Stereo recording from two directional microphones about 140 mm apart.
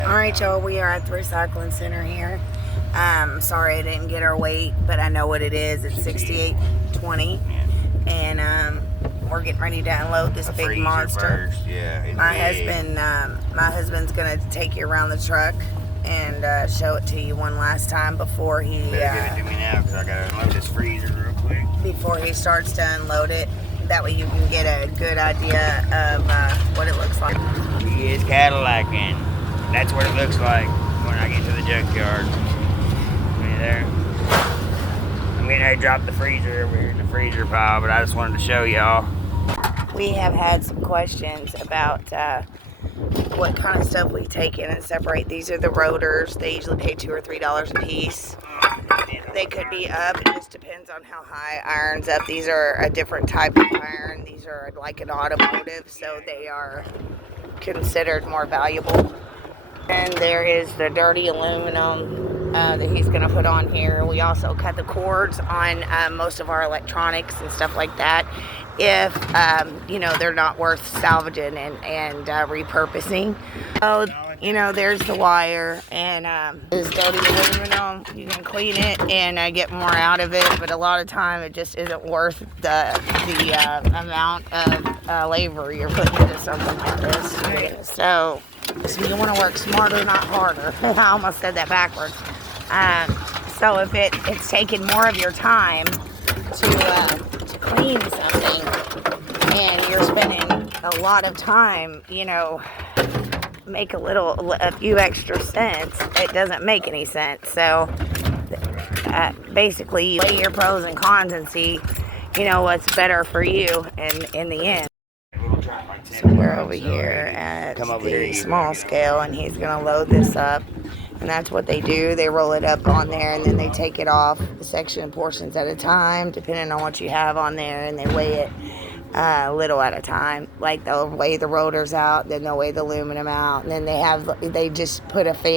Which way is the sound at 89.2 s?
35° left (ahead or behind).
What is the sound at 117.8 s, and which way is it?
Speech, 25° left (ahead or behind).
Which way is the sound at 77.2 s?
15° left (ahead or behind).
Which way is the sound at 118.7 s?
Centre (ahead or behind).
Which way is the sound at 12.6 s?
20° left (ahead or behind).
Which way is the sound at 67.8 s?
5° left (ahead or behind).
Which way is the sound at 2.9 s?
5° left (ahead or behind).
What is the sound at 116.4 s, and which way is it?
Speech, 5° left (ahead or behind).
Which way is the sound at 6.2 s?
20° left (ahead or behind).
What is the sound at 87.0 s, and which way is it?
Speech, 5° right (ahead or behind).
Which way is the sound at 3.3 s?
20° left (ahead or behind).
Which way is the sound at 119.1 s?
15° left (ahead or behind).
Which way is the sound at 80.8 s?
10° right (ahead or behind).